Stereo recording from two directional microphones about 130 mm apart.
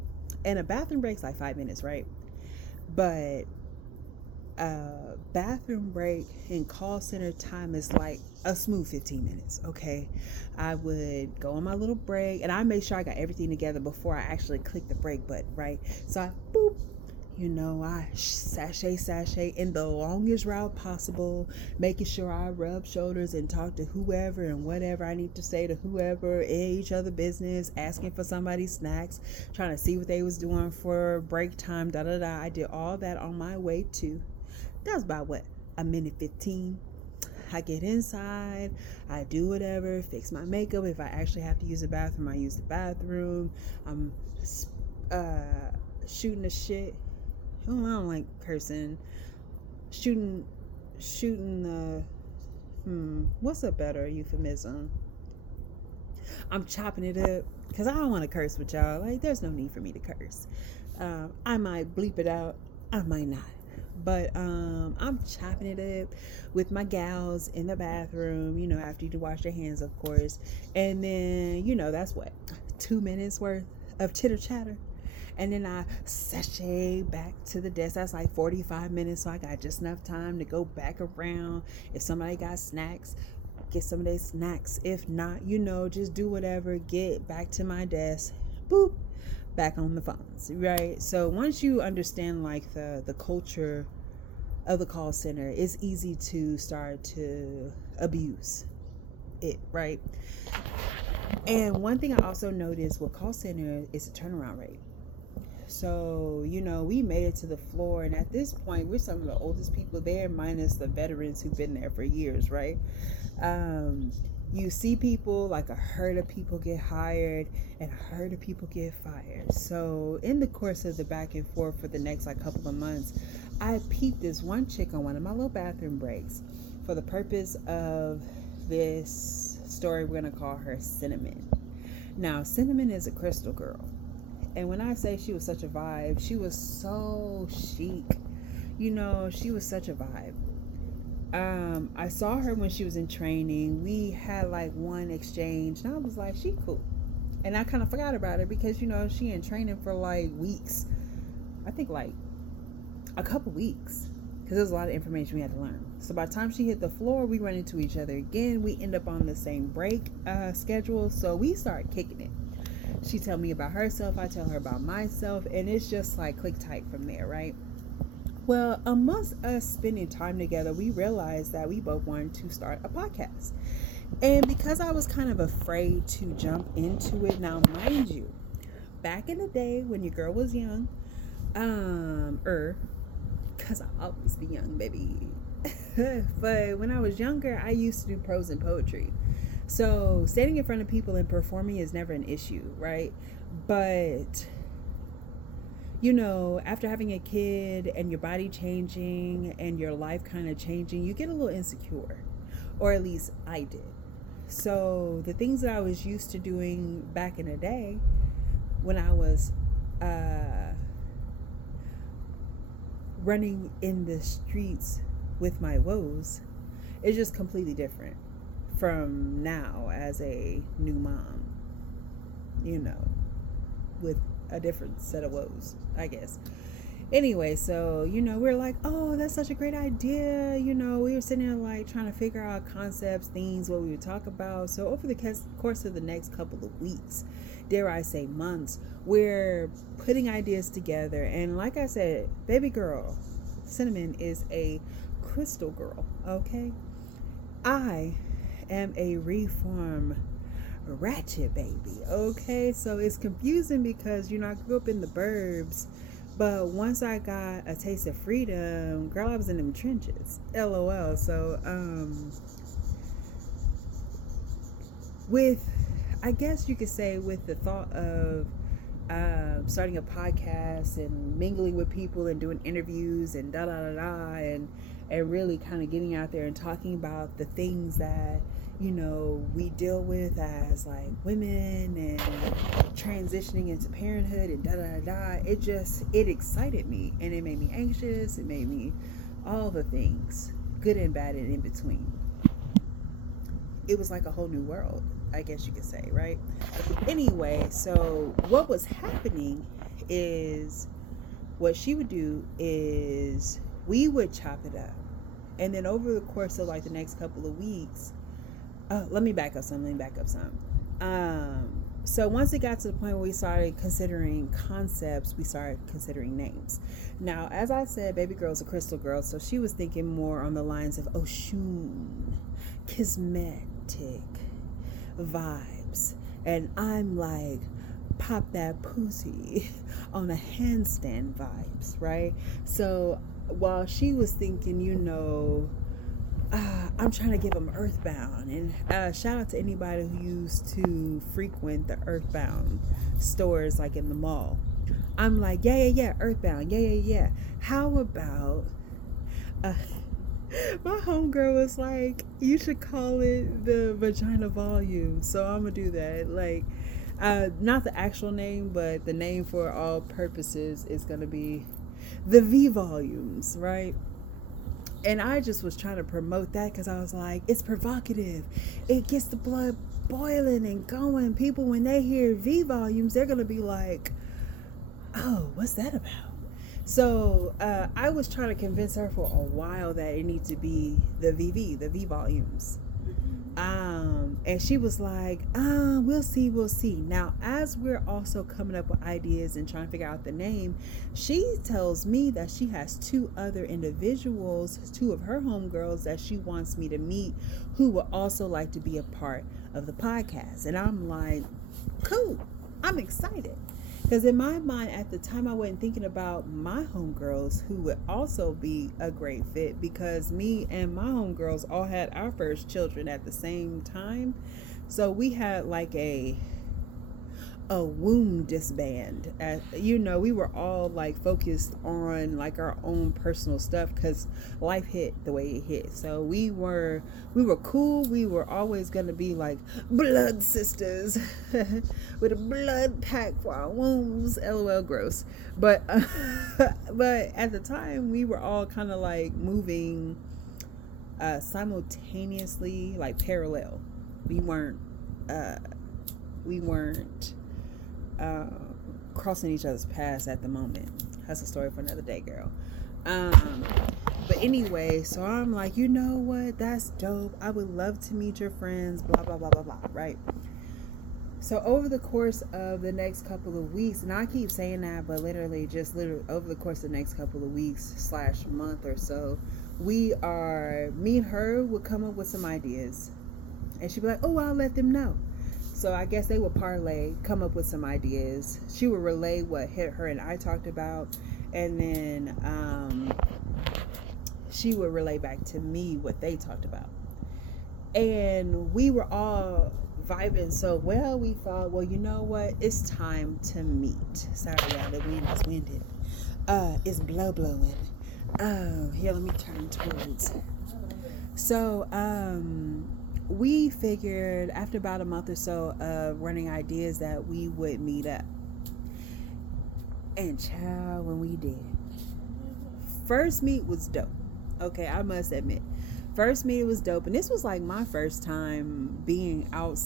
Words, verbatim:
And a bathroom break's like five minutes, right? But a bathroom break in call center time is like a smooth fifteen minutes, okay? I would go on my little break, and I made sure I got everything together before I actually click the break button, right? So I, boop, you know, I sashay, sashay in the longest route possible, making sure I rub shoulders and talk to whoever and whatever I need to say to whoever, in each other business, asking for somebody's snacks, trying to see what they was doing for break time, da da da. I did all that on my way to. That was about what, a minute fifteen. I get inside, I do whatever, fix my makeup. If I actually have to use the bathroom, I use the bathroom. I'm uh, shooting the shit. Oh, I don't like cursing. Shooting, shooting the, hmm, what's a better euphemism? I'm chopping it up because I don't want to curse with y'all. Like, there's no need for me to curse. Uh, I might bleep it out. I might not. But um, I'm chopping it up with my gals in the bathroom, you know, after you wash your hands, of course. And then, you know, that's what, two minutes worth of chitter chatter. And then I sashay back to the desk. That's like forty-five minutes. So I got just enough time to go back around. If somebody got snacks, get some of their snacks. If not, you know, just do whatever. Get back to my desk. Boop. Back on the phones, right? So once you understand like the the culture of the call center, it's easy to start to abuse it, right? And one thing I also noticed with call center is the turnaround rate. So, you know, we made it to the floor, and at this point we're some of the oldest people there, minus the veterans who've been there for years, right? Um You see people, like a herd of people get hired and a herd of people get fired. So in the course of the back and forth for the next like couple of months, I peeped this one chick on one of my little bathroom breaks. For the purpose of this story, we're going to call her Cinnamon. Now, Cinnamon is a crystal girl. And when I say she was such a vibe, she was so chic. You know, she was such a vibe. Um, I saw her when she was in training. We had like one exchange, and I was like, she cool. And I kind of forgot about her because, you know, she in training for like weeks. I think like a couple weeks, because there's a lot of information we had to learn. So by the time she hit the floor, we run into each other again. We end up on the same break uh, schedule. So we start kicking it. She tell me about herself. I tell her about myself. And it's just like click tight from there, right? Well, amongst us spending time together, we realized that we both wanted to start a podcast. And because I was kind of afraid to jump into it, now mind you, back in the day when your girl was young, um, er, because I'll always be young, baby. But when I was younger, I used to do prose and poetry. So standing in front of people and performing is never an issue, right? But you know, after having a kid and your body changing and your life kind of changing, you get a little insecure, or at least I did. So the things that I was used to doing back in the day when I was uh, running in the streets with my woes, it's just completely different from now as a new mom, you know, with a different set of woes, I guess. Anyway, so, you know, we're like, oh, that's such a great idea. You know, we were sitting there like trying to figure out concepts, things, what we would talk about. So over the course of the next couple of weeks, dare I say months, we're putting ideas together. And like I said, baby girl, Cinnamon is a crystal girl, okay? I am a reform ratchet baby, okay? So it's confusing because, you know, I grew up in the burbs, but once I got a taste of freedom, girl, I was in them trenches, lol. So um with, I guess you could say, with the thought of uh, starting a podcast and mingling with people and doing interviews and da da da da and and really kind of getting out there and talking about the things that, you know, we deal with as like women and transitioning into parenthood and da da da da. It just, it excited me, and it made me anxious. It made me all the things, good and bad and in between. It was like a whole new world, I guess you could say, right? Anyway, so what was happening is, what she would do is we would chop it up. And then over the course of like the next couple of weeks, oh, let me back up some, let me back up some. Um, so once it got to the point where we started considering concepts, we started considering names. Now, as I said, baby girl's a crystal girl, so she was thinking more on the lines of Oshun, Kismetic vibes. And I'm like, pop that pussy on a handstand vibes, right? So while she was thinking, you know, uh, I'm trying to give them Earthbound, and uh, shout out to anybody who used to frequent the Earthbound stores like in the mall. I'm like, yeah, yeah, yeah, Earthbound, yeah, yeah, yeah. How about, uh, my homegirl was like, you should call it the Vagina Volume. So I'm gonna do that. Like, uh, not the actual name, but the name for all purposes is gonna be the V Volumes, right? And I just was trying to promote that because I was like, it's provocative. It gets the blood boiling and going. People, when they hear V Volumes, they're gonna be like, oh, what's that about? So uh, I was trying to convince her for a while that it needs to be the V V, the V Volumes. Um, and she was like, uh, we'll see, we'll see. Now, as we're also coming up with ideas and trying to figure out the name, she tells me that she has two other individuals, two of her homegirls that she wants me to meet, who would also like to be a part of the podcast. And I'm like, cool, I'm excited. Because in my mind, at the time, I wasn't thinking about my homegirls who would also be a great fit, because me and my homegirls all had our first children at the same time. So we had like a a womb disband. At, you know, we were all like focused on like our own personal stuff because life hit the way it hit. So we were we were cool. We were always gonna be like blood sisters with a blood pack for our wombs. LOL, gross. But uh, but at the time we were all kind of like moving uh, simultaneously, like parallel. We weren't uh, we weren't. Uh, crossing each other's paths at the moment. That's a story for another day, girl. Um, but anyway, so I'm like, you know what? That's dope. I would love to meet your friends, blah, blah, blah, blah, blah, right? So over the course of the next couple of weeks, and I keep saying that, but literally just literally over the course of the next couple of weeks slash month or so, we are, me and her would come up with some ideas. And she'd be like, oh, I'll let them know. So I guess they would parlay, come up with some ideas. She would relay what her and I talked about. And then um, she would relay back to me what they talked about. And we were all vibing so well, we thought, well, you know what? It's time to meet. Sorry, y'all, the wind is winded. Uh, it's blow blowing. Um, here, let me turn towards. So, um... we figured after about a month or so of running ideas that we would meet up. And child, when we did, first meet was dope. Okay, I must admit, first meet was dope. And this was like my first time being outside.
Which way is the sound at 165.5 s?
35° left (ahead or behind).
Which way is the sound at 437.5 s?
20° left (ahead or behind).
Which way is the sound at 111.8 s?
25° left (ahead or behind).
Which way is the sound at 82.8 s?
15° left (ahead or behind).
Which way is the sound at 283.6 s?
30° left (ahead or behind).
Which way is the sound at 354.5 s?
40° left (ahead or behind).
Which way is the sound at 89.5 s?
25° left (ahead or behind).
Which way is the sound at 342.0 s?
25° left (ahead or behind).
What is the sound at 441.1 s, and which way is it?
A man's voice, 35° left (ahead or behind).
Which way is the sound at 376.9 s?
40° left (ahead or behind).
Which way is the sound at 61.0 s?
25° left (ahead or behind).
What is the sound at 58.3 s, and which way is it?
Speech, 25° left (ahead or behind).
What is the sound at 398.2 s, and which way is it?
Speech, 25° left (ahead or behind).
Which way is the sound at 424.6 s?
20° left (ahead or behind).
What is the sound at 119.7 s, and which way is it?
Speech, 30° left (ahead or behind).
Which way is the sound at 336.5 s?
35° left (ahead or behind).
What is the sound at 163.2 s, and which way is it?
Speech, 30° left (ahead or behind).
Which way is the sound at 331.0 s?
20° left (ahead or behind).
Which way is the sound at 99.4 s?
25° left (ahead or behind).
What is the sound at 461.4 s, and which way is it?
Speech, 35° left (ahead or behind).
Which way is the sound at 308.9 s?
35° left (ahead or behind).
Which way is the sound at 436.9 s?
35° left (ahead or behind).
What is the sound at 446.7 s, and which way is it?
Speech, 10° left (ahead or behind).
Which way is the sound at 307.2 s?
30° left (ahead or behind).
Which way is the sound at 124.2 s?
25° left (ahead or behind).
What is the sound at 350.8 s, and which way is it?
Speech, 45° left (ahead or behind).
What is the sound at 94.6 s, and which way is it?
Speech, 30° left (ahead or behind).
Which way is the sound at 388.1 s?
30° left (ahead or behind).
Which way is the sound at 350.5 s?
20° left (ahead or behind).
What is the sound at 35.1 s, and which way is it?
Speech, 25° left (ahead or behind).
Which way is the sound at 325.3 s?
35° left (ahead or behind).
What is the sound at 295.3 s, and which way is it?
Speech, 20° left (ahead or behind).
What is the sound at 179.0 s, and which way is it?
Speech, 30° left (ahead or behind).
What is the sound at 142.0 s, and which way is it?
Speech, 40° left (ahead or behind).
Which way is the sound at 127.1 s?
35° left (ahead or behind).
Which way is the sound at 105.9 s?
35° left (ahead or behind).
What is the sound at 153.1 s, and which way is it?
A woman's voice, 35° left (ahead or behind).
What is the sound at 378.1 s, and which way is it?
Speech, 25° left (ahead or behind).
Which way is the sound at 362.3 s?
35° left (ahead or behind).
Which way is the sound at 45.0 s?
25° left (ahead or behind).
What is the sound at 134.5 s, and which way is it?
Speech, 40° left (ahead or behind).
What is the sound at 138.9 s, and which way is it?
Speech, 45° left (ahead or behind).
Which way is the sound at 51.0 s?
35° left (ahead or behind).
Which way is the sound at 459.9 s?
30° left (ahead or behind).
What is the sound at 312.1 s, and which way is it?
A woman's voice, 35° left (ahead or behind).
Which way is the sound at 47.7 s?
35° left (ahead or behind).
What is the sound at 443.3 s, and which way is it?
Speech, 20° left (ahead or behind).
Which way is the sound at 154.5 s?
30° left (ahead or behind).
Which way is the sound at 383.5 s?
35° left (ahead or behind).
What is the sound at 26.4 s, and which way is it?
Speech, 30° left (ahead or behind).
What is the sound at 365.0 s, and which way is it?
Speech, 25° left (ahead or behind).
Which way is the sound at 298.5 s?
30° left (ahead or behind).